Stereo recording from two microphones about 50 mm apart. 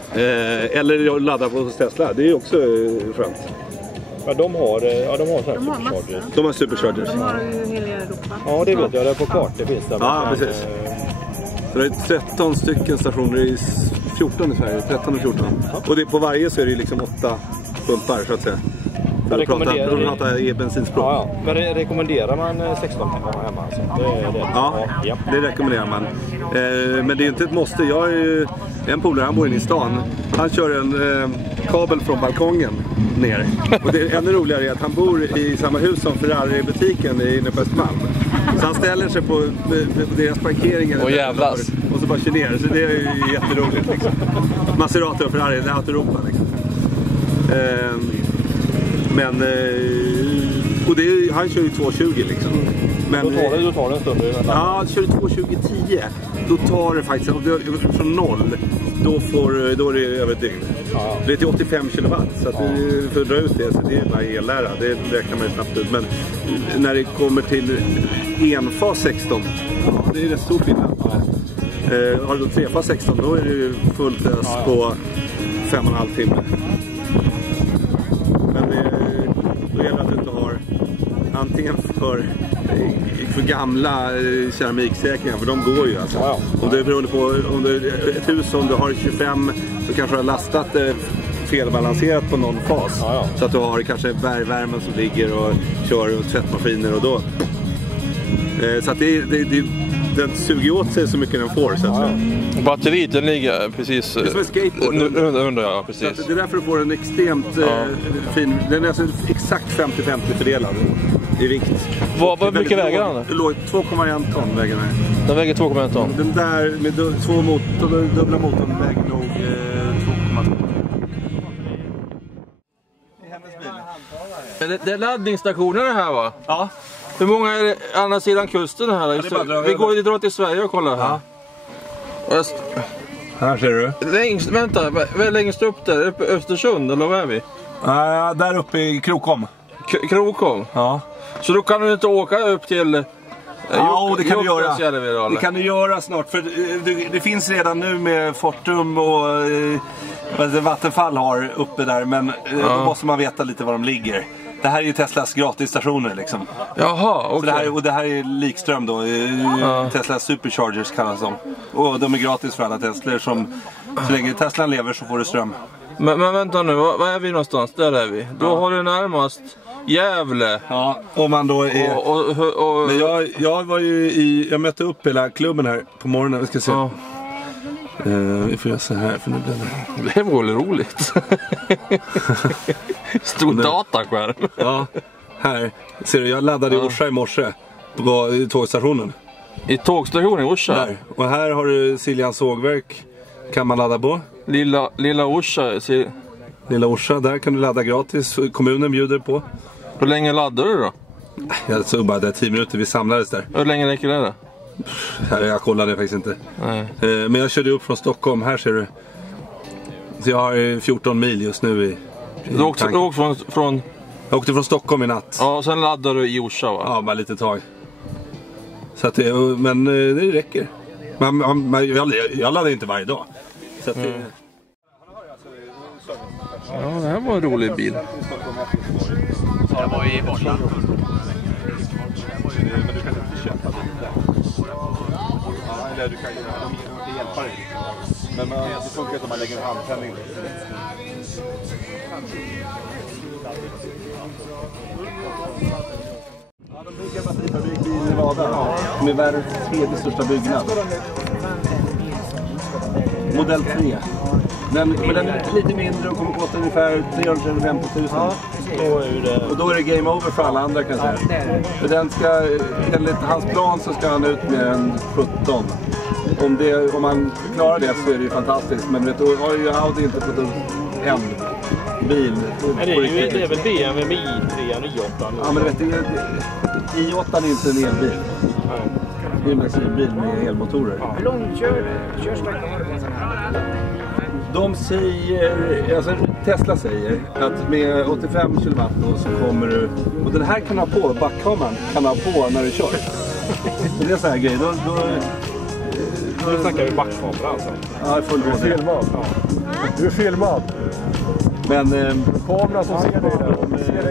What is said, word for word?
Eh, eller ladda på hos Tesla, det är också eh, skönt. Ja, de har, ja, de har, de har superchargers. De har superchargers. De har ju hela Europa. Ja, det vet jag. Det är på kartor finns det. Ja, precis. Så det är tretton stycken stationer i fjorton i Sverige. tretton och fjorton. Ja. Och det, på varje så är det liksom åtta pumpar så att säga. För att prata, prata e-bensinspråk. Ja, ja. Men re rekommenderar man sexton hemma? Alltså. Det är det. Ja, ja, det rekommenderar man. Eh, men det är inte ett måste. Jag är ju en polare, han bor inne i stan. Han kör en eh, kabel från balkongen ner. Och det ännu roligare är att han bor i samma hus som Ferrari-butiken inne på Östermalm. Så han ställer sig på, på deras parkering och jävlas. Och så bara kör ner. Så det är ju jätteroligt liksom. Maserati och Ferrari, det är Europa liksom. Eh, Men, och det är, han kör ju två tjugo liksom. Men, då tar det, då tar det en stund. Ja, han kör två tjugo tio. Då tar det faktiskt, från noll, då, får, då är det över ett dygn. Ja. Det är till åttiofem kilowatt, så att ja. det, för att dra ut det, så det är bara ellära. Det räknar man ju snabbt ut. Men när det kommer till enfas sexton, ja, det är rätt stor skillnad. Ja. Eh, har du då trefas sexton, då är det ju fullt ös ja, ja. på fem och en halv timme. Men det, då gäller det att du inte har antingen för, för gamla keramiksäkringar, för de går ju alltså. Ja, ja. Och det är beroende på om det är ett hus som du har tjugofem så kanske du har lastat det felbalanserat på någon fas. Ja, ja. Så att du har kanske bergvärmen som ligger och kör och tvättmaskiner och då. Så att det, det, det den suger åt sig så mycket den får så att ja, ja. Batteriet den ligger precis. Det är som en skateboard under, under ja, precis. Så det är därför du får en extremt ja. eh, fin. Den är alltså exakt femtio femtio fördelad i vikt. Vad, vad mycket väger den? Det låg två komma ett ton väger den. Den väger två komma ett ton. Den där med två motor, dubbla motorn väger nog eh, två komma två. Det, det är laddningsstationerna här va? Ja. Hur många är det andra sidan kusten här? Ja, bara, vi går dra till Sverige och kollar här. Ja. Här ser du. Längst, vänta, väl längst upp där? Uppe Östersund eller var är vi? Uh, där uppe i Krokom. K Krokom? Ja. Så då kan du inte åka upp till... Eh, ja, det kan du göra. Det kan du göra snart. För det, det finns redan nu med Fortum och eh, Vattenfall har uppe där. Men eh, ja. då måste man veta lite var de ligger. Det här är ju Teslas gratisstationer liksom. Jaha, okej. Okay. Det här, och det här är likström då. Ja. Teslas Superchargers kallas de. Och de är gratis för alla Teslor som Så länge Tesla lever så får du ström. Men, men vänta nu, vad är vi någonstans? Där är vi. Då ja. har du närmast Gävle. Ja, om man då är... Och, och, och, men jag, jag var ju i... Jag mötte upp hela klubben här på morgonen. Vi ska se. Ja. Uh, vi får göra så här för nu blir det... Det var väl roligt. Stor dataskärm. Ja, här. Ser du, jag laddade ja. i Orsa i morse. På i tågstationen. I tågstationen i Orsa? Där. Och här har du Siljans sågverk. Kan man ladda på. Lilla, lilla Orsa. Se. Lilla Orsa, där kan du ladda gratis. Kommunen bjuder på. Hur länge laddar du då? Jag såg bara det tio minuter, vi samlades där. Hur länge räcker det då? Jag kollade faktiskt inte. Nej. Men jag körde upp från Stockholm, här ser du. Så jag har fjorton mil just nu i, i Du åkte, du åkte från, från... Jag åkte från Stockholm i natt. Ja, och sen laddade du i Orsa va? Ja, bara lite tag. Så att det, men det räcker. Man, man, jag, jag laddar inte varje dag. Så att mm. det... Ja, det här var en rolig bil. Jag var i Borsa. Men du kan inte köpa lite. Ja, eller du kan inte hjälpa dig. Men det funkar att man lägger en handpenning. Ja, de bygger batterifabrik i Nevada. Med världens tredje största byggnad. Modell tre. Den, men den är lite mindre och kommer kosta ungefär trehundrafemtio tusen. Ja, då är det... Och då är det game over för alla andra kan jag säga. För den ska, enligt hans plan så ska han ut med en sjutton. Om, det, om man klarar det så är det ju fantastiskt. Men vet, då har ju Audi inte fått en bil. Men det är, ju, det är väl B M W i tre och i åtta? Ja, men vet du, i åtta är inte en elbil. Det är en bensinbil med elmotorer. Hur långt kör körsträckan har du på sån här? De säger, alltså Tesla säger att med åttiofem kilowatt så kommer du, och den här kan ha på, backkameran kan ha på när du kör. Så det är så här grej, då... då nu snackar vi backkamera alltså. Ja, det får du är filmad. Ja. Du är filmad. Men... Eh, kameran som ser dig där.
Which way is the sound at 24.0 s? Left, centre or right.
Left.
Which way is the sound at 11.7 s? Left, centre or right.
Left.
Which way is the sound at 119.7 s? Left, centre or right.
Right.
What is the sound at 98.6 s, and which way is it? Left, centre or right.
Speech, left.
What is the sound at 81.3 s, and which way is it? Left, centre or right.
Speech, left.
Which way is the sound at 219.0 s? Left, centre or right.
Left.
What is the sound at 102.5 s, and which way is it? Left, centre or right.
Speech, centre.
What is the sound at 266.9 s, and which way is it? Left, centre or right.
Speech, left.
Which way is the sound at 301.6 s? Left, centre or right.
Left.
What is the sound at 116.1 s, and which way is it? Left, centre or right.
Speech, left.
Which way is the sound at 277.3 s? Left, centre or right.
Left.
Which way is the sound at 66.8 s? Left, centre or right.
Left.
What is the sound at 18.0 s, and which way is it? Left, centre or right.
Speech, left.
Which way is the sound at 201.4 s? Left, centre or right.
Left.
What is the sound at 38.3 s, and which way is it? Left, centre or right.
Speech, left.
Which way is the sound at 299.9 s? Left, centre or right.
Left.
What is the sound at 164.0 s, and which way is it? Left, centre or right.
Speech, left.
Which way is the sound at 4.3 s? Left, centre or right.
Left.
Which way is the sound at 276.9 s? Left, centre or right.
Left.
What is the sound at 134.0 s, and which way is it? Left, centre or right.
Speech, left.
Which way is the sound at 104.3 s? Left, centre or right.
Left.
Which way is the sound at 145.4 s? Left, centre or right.
Left.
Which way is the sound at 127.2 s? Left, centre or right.
Centre.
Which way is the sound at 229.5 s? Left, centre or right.
Right.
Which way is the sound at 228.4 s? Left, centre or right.
Centre.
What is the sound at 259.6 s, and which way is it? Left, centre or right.
Speech, left.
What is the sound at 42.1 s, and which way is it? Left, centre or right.
Speech, left.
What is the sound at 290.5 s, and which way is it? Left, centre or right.
Speech, left.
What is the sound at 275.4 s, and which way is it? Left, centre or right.
Speech, left.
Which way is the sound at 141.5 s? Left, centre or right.
Centre.